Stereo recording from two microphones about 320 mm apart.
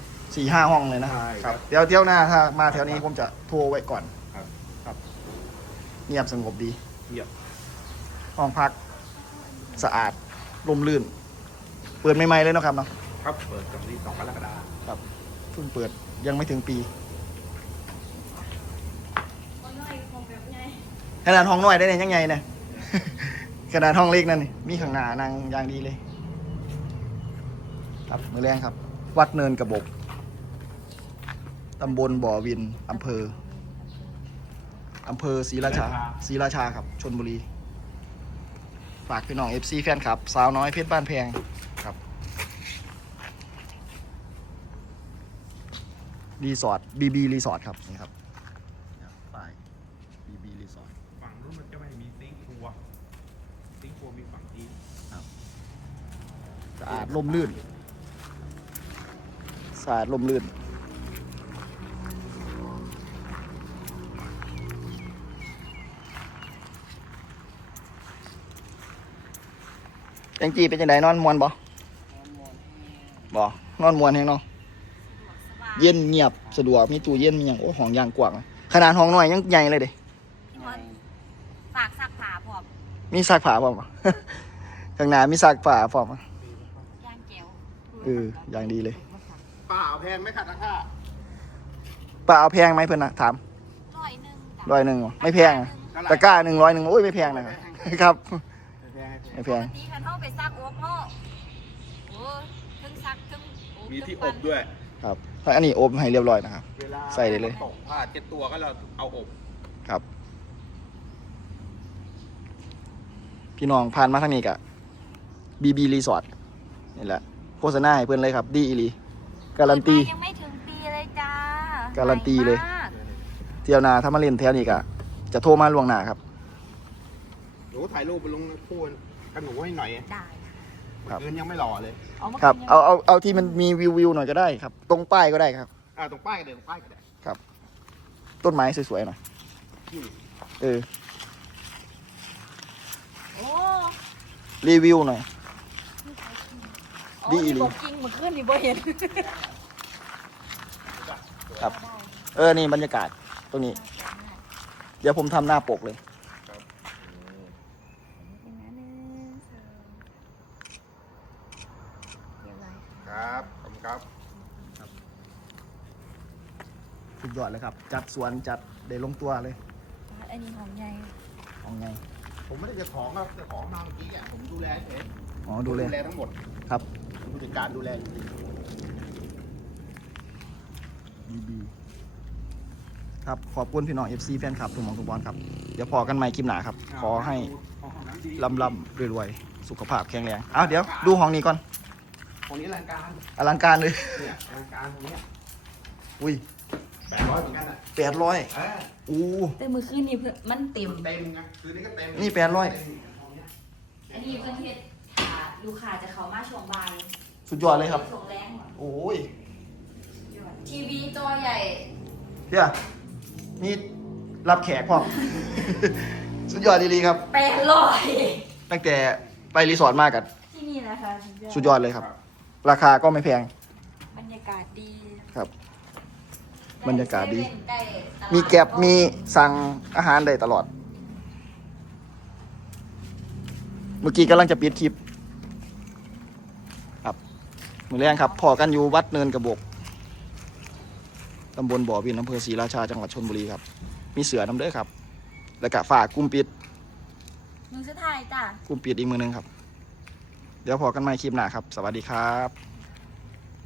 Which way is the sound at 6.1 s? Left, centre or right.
Centre.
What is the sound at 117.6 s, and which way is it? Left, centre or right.
Speech, centre.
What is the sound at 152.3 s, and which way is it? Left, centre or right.
Speech, centre.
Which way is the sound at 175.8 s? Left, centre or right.
Right.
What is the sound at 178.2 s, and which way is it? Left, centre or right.
Vehicle, centre.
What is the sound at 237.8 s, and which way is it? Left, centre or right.
A man's voice, centre.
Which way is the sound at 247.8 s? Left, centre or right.
Centre.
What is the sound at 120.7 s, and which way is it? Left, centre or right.
Child singing, centre.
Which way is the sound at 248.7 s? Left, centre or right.
Centre.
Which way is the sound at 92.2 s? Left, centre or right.
Centre.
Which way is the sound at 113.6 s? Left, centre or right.
Centre.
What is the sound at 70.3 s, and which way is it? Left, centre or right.
Speech, centre.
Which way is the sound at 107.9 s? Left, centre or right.
Left.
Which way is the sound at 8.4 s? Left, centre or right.
Centre.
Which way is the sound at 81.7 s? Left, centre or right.
Centre.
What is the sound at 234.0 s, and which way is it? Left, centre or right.
A man's voice, centre.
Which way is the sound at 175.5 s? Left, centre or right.
Centre.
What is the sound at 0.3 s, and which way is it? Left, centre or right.
A man's voice, centre.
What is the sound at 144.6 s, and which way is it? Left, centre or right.
Speech, centre.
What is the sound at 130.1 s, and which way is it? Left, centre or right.
Speech, centre.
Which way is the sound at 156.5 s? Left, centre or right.
Centre.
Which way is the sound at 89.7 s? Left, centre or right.
Left.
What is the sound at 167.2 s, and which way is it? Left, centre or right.
Speech, centre.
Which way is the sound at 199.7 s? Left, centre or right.
Centre.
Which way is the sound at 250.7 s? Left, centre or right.
Centre.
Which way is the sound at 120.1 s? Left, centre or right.
Centre.